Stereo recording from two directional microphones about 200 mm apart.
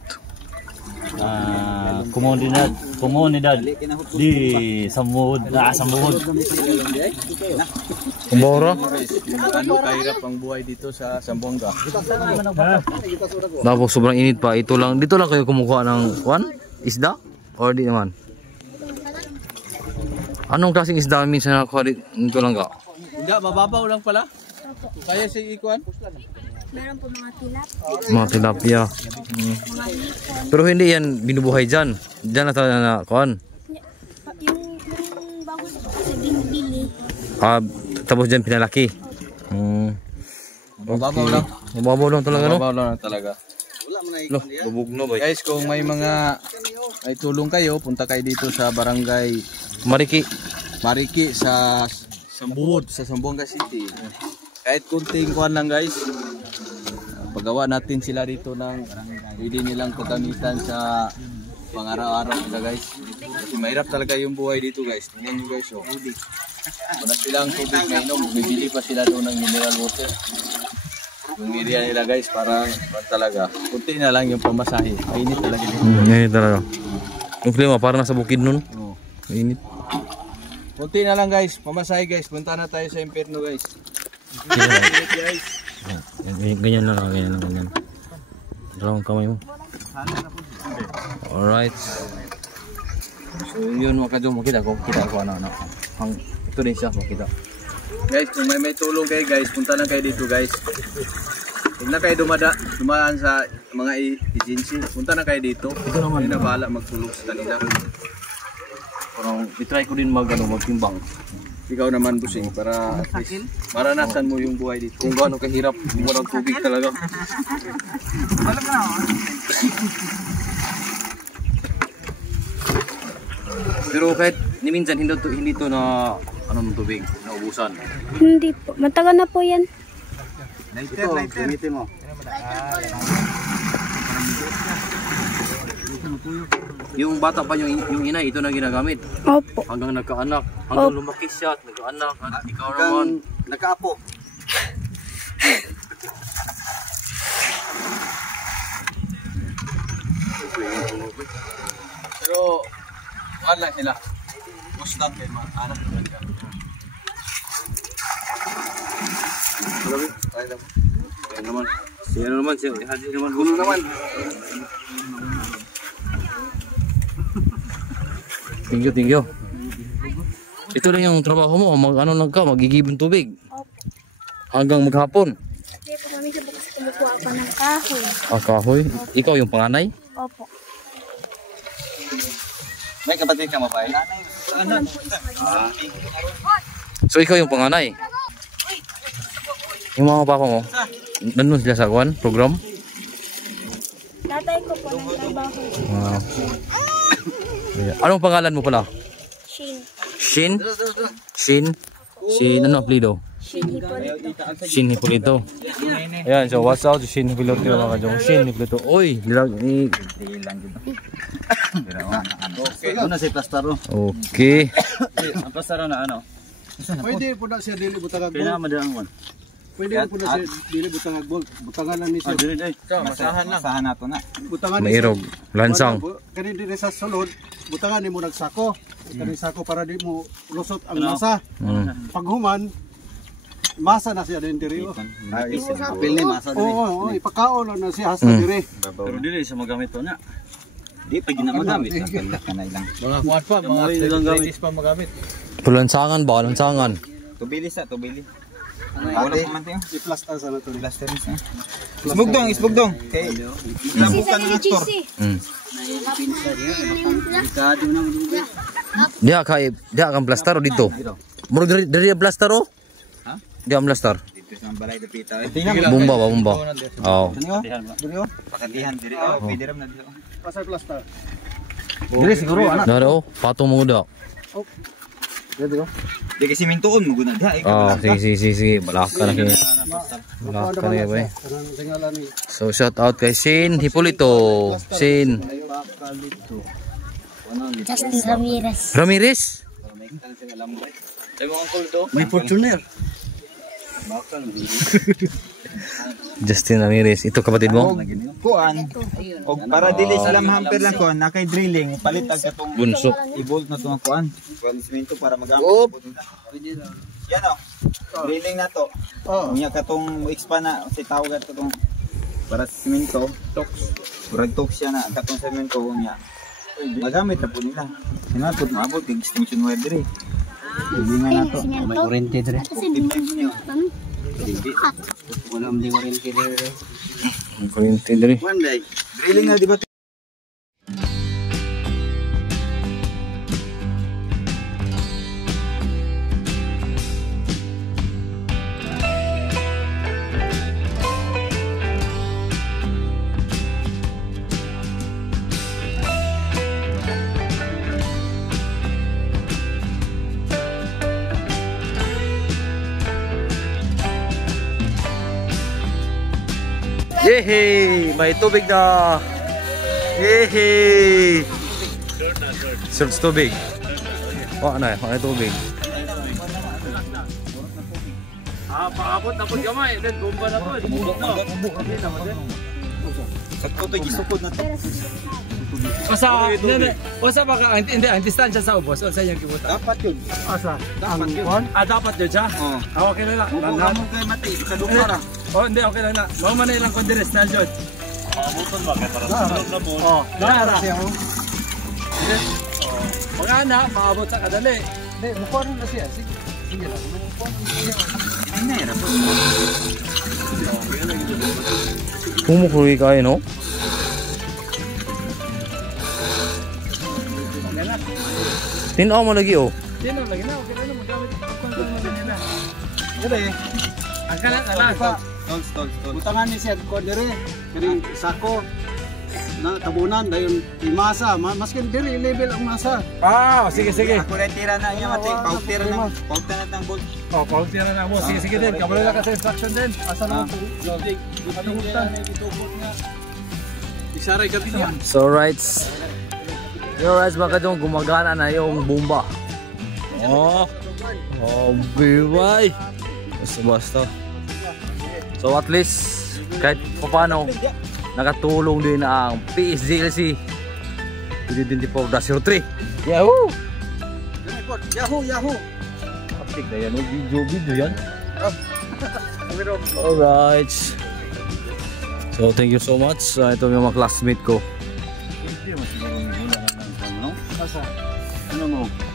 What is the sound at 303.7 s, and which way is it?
Speech, 20° left (ahead or behind).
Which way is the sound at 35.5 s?
45° left (ahead or behind).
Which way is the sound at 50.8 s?
20° left (ahead or behind).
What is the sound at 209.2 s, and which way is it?
Speech, 15° left (ahead or behind).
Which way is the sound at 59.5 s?
15° left (ahead or behind).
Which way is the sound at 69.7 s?
25° right (ahead or behind).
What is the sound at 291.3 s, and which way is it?
Speech, 55° right (ahead or behind).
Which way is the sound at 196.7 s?
35° right (ahead or behind).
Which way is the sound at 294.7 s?
20° right (ahead or behind).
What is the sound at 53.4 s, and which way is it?
Speech, 15° left (ahead or behind).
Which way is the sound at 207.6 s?
55° right (ahead or behind).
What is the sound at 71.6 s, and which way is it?
Speech, 15° right (ahead or behind).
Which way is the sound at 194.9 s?
40° right (ahead or behind).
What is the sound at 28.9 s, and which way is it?
Speech, 25° left (ahead or behind).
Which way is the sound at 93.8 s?
30° right (ahead or behind).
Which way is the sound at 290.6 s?
35° right (ahead or behind).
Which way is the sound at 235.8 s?
10° right (ahead or behind).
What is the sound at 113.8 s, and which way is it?
Speech, centre (ahead or behind).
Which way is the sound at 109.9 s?
15° right (ahead or behind).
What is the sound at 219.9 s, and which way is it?
Speech, 30° right (ahead or behind).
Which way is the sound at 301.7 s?
30° right (ahead or behind).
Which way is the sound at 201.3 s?
15° left (ahead or behind).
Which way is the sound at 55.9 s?
Centre (ahead or behind).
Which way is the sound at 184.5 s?
50° right (ahead or behind).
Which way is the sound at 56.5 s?
10° left (ahead or behind).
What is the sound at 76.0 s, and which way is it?
Speech, 10° right (ahead or behind).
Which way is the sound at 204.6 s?
35° left (ahead or behind).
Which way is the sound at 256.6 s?
50° right (ahead or behind).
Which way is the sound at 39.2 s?
40° left (ahead or behind).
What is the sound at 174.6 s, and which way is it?
Speech, 20° right (ahead or behind).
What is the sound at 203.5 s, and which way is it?
Speech, 35° right (ahead or behind).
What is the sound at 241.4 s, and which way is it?
Speech, 10° right (ahead or behind).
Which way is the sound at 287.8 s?
30° right (ahead or behind).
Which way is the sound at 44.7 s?
10° right (ahead or behind).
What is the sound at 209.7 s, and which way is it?
Speech, 5° left (ahead or behind).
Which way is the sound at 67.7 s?
45° right (ahead or behind).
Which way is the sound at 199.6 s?
30° right (ahead or behind).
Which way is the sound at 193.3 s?
40° right (ahead or behind).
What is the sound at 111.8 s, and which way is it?
Speech, 5° right (ahead or behind).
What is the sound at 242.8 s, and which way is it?
Speech, 55° right (ahead or behind).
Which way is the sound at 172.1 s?
30° right (ahead or behind).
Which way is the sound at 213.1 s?
10° left (ahead or behind).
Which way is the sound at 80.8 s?
25° right (ahead or behind).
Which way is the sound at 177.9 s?
25° right (ahead or behind).